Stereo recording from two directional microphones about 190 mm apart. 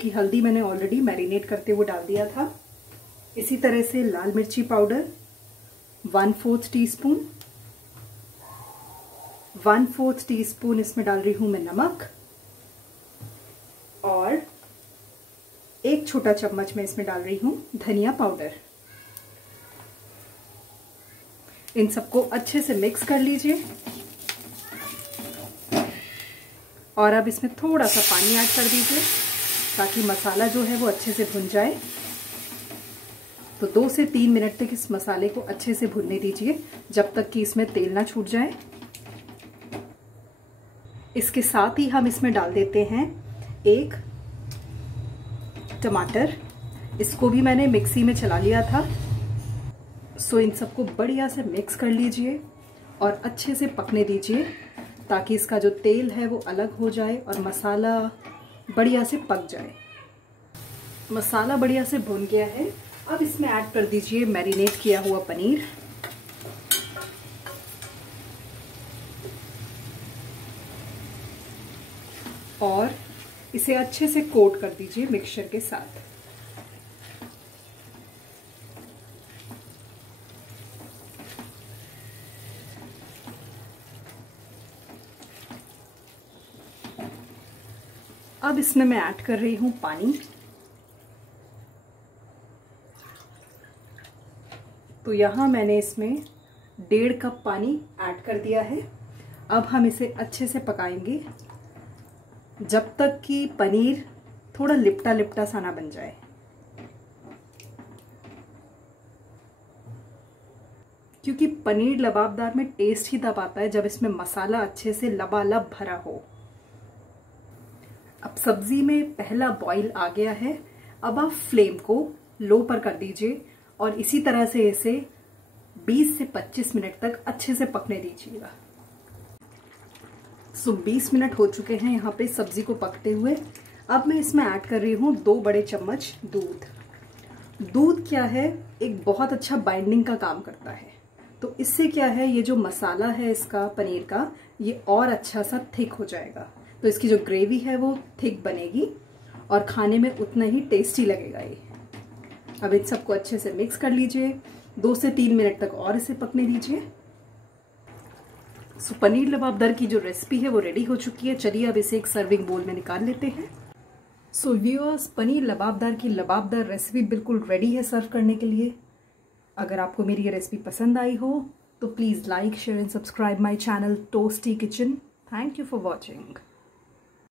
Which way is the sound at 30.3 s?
10° left (ahead or behind).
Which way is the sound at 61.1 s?
Centre (ahead or behind).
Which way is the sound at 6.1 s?
25° left (ahead or behind).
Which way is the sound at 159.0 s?
5° left (ahead or behind).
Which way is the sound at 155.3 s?
20° left (ahead or behind).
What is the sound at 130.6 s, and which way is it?
Speech, 20° left (ahead or behind).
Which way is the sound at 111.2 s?
5° left (ahead or behind).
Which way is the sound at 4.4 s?
15° left (ahead or behind).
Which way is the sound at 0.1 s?
25° left (ahead or behind).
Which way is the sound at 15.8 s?
15° left (ahead or behind).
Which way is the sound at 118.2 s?
10° left (ahead or behind).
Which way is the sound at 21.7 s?
Centre (ahead or behind).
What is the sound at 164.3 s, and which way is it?
A woman's voice, 20° left (ahead or behind).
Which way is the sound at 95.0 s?
15° right (ahead or behind).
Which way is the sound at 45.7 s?
5° left (ahead or behind).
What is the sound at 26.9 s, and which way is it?
A woman's voice, centre (ahead or behind).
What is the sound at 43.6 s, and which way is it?
Speech, 15° right (ahead or behind).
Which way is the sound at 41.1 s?
Centre (ahead or behind).